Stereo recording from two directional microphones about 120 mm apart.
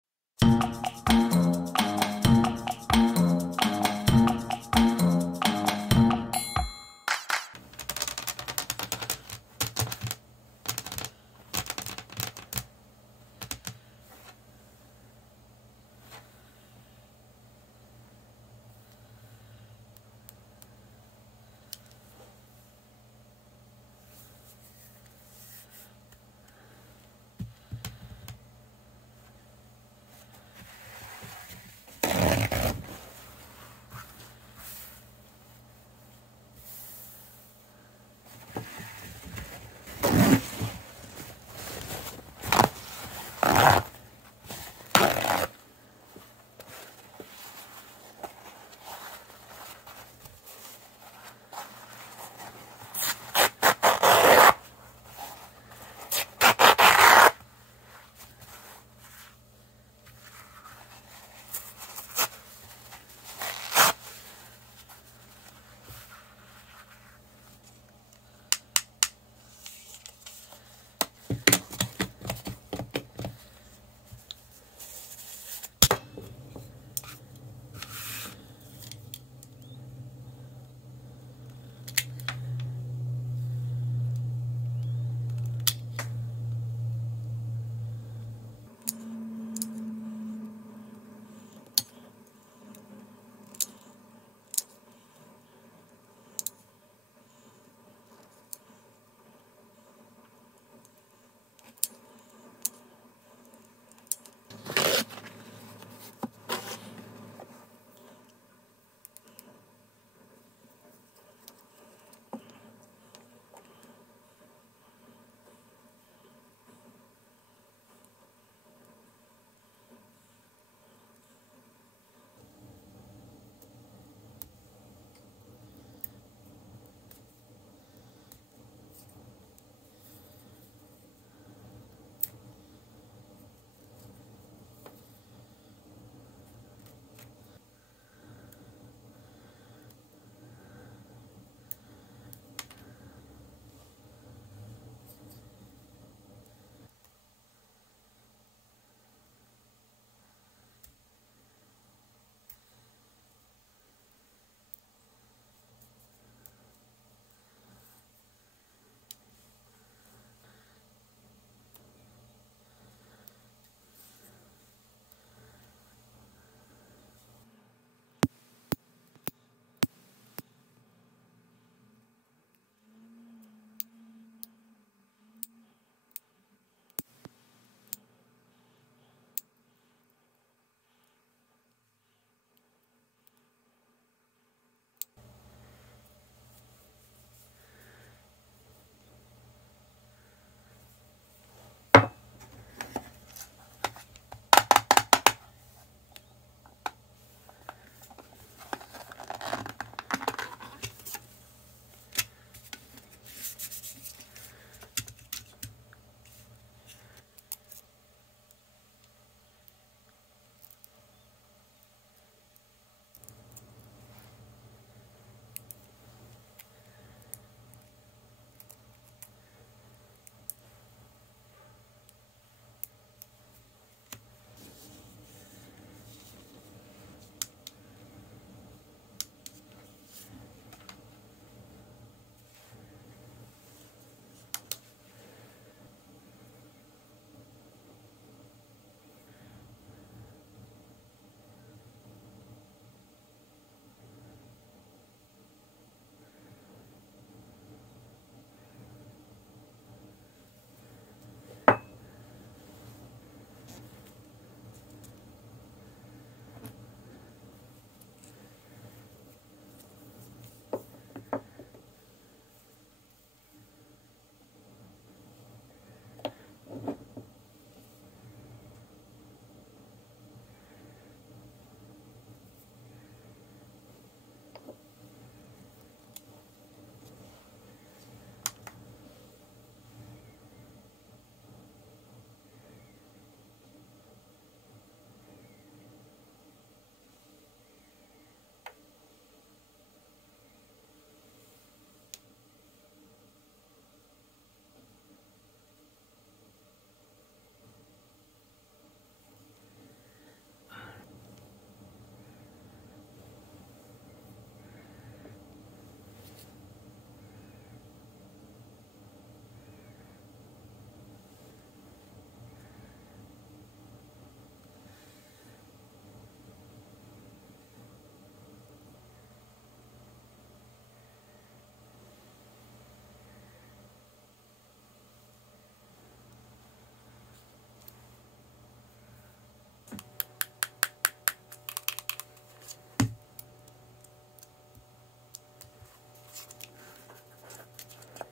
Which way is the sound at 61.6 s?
20° right (ahead or behind).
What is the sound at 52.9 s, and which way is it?
Rub, 15° right (ahead or behind).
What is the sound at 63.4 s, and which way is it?
Zipper, 30° right (ahead or behind).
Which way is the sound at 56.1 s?
5° right (ahead or behind).